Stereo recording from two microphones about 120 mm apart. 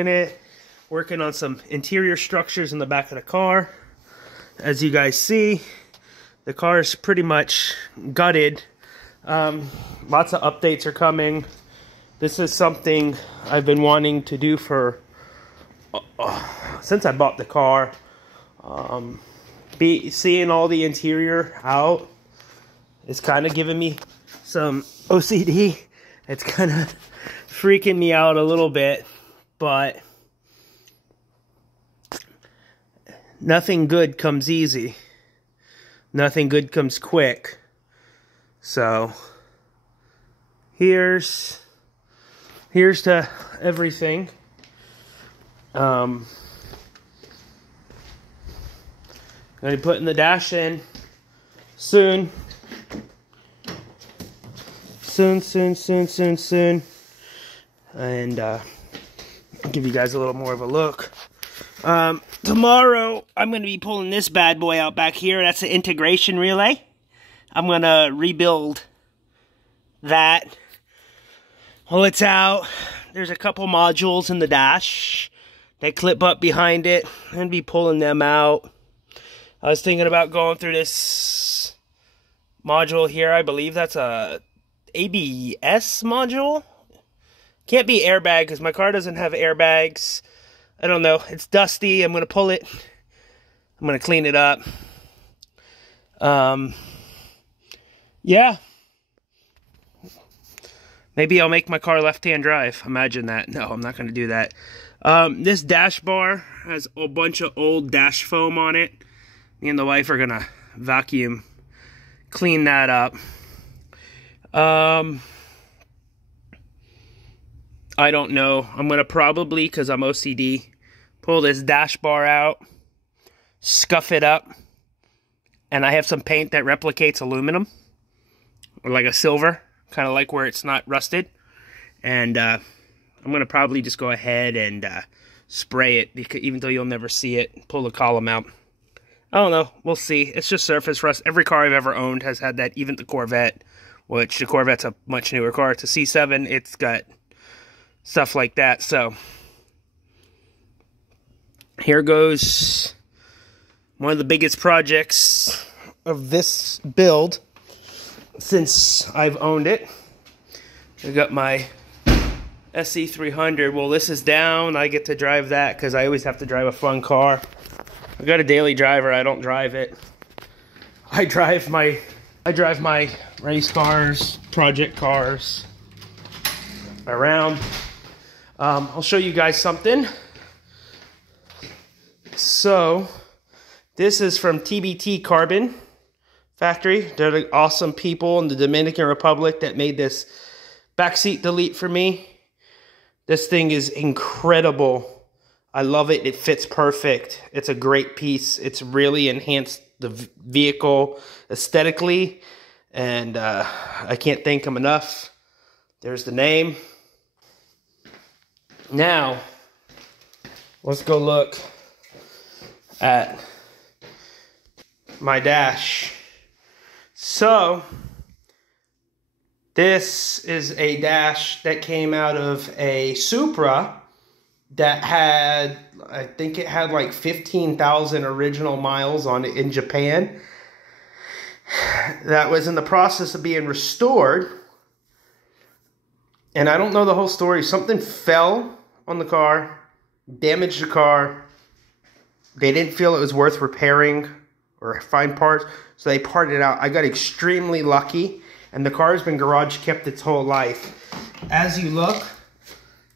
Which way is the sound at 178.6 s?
15° left (ahead or behind).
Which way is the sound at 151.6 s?
60° left (ahead or behind).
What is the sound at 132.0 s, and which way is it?
Speech, 25° left (ahead or behind).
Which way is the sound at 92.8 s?
30° left (ahead or behind).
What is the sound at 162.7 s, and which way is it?
Speech, 5° left (ahead or behind).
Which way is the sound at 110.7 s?
5° left (ahead or behind).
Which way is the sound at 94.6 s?
45° left (ahead or behind).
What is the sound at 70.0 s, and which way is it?
Speech, 20° left (ahead or behind).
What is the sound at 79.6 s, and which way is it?
Speech, 85° left.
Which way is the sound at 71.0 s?
65° left (ahead or behind).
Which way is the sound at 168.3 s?
5° right (ahead or behind).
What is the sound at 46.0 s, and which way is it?
Speech, 45° left (ahead or behind).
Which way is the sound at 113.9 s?
40° left (ahead or behind).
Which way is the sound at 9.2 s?
30° left (ahead or behind).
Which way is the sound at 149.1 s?
60° left (ahead or behind).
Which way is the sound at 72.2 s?
45° left (ahead or behind).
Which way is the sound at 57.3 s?
90° left.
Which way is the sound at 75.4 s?
65° left (ahead or behind).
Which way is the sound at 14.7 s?
25° left (ahead or behind).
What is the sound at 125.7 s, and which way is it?
Speech, 10° left (ahead or behind).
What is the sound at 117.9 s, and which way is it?
Speech, 35° left (ahead or behind).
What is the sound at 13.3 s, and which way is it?
Speech, 40° left (ahead or behind).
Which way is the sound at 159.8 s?
55° left (ahead or behind).